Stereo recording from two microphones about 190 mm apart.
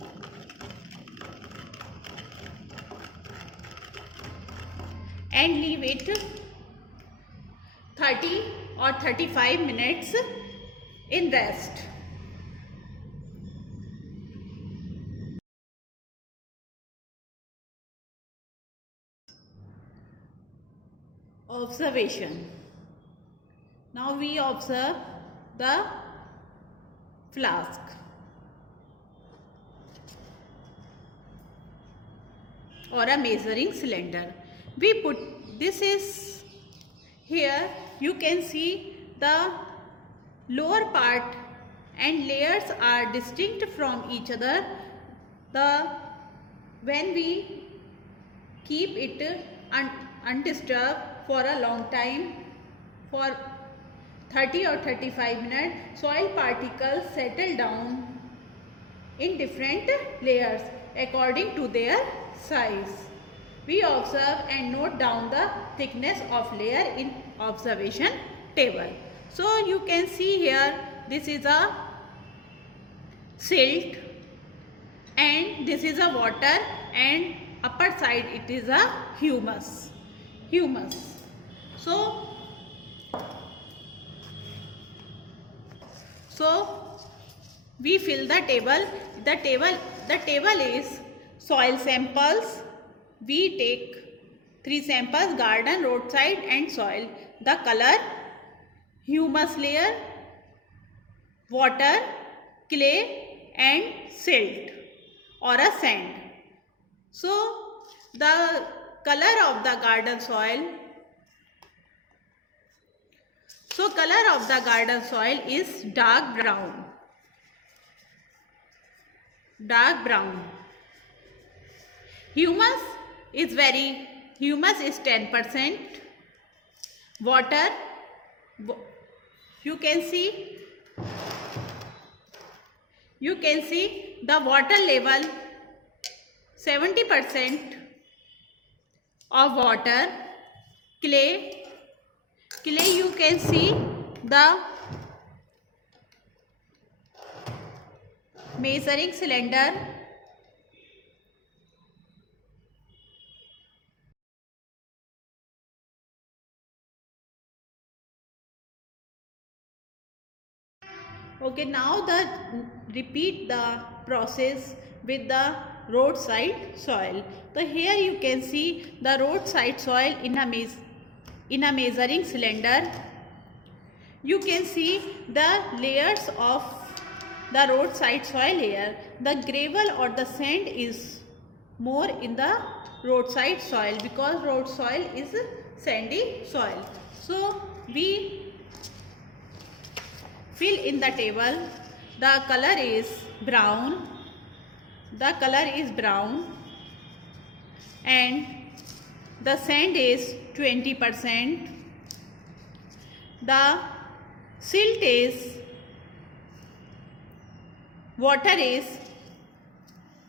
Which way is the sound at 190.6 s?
50° left (ahead or behind).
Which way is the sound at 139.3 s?
60° left (ahead or behind).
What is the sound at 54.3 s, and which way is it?
A woman's voice, 60° left (ahead or behind).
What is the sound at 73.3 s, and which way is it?
A woman's voice, 55° left (ahead or behind).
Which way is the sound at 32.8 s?
55° left (ahead or behind).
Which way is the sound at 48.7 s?
60° left (ahead or behind).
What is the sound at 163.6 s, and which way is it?
Music, 45° left (ahead or behind).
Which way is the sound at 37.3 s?
55° left (ahead or behind).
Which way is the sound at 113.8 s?
60° left (ahead or behind).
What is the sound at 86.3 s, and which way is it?
A woman's voice, 60° left (ahead or behind).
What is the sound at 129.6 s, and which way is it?
A woman's voice, 50° left (ahead or behind).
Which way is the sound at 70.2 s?
55° left (ahead or behind).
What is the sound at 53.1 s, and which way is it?
A woman's voice, 60° left (ahead or behind).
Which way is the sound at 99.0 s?
50° left (ahead or behind).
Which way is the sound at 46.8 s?
60° left (ahead or behind).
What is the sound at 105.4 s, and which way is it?
A woman's voice, 50° left (ahead or behind).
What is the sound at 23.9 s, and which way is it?
A woman's voice, 45° left (ahead or behind).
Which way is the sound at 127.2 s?
60° left (ahead or behind).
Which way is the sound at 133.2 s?
60° left (ahead or behind).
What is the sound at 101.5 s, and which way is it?
A woman's voice, 50° left (ahead or behind).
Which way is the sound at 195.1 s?
45° left (ahead or behind).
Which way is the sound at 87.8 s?
55° left (ahead or behind).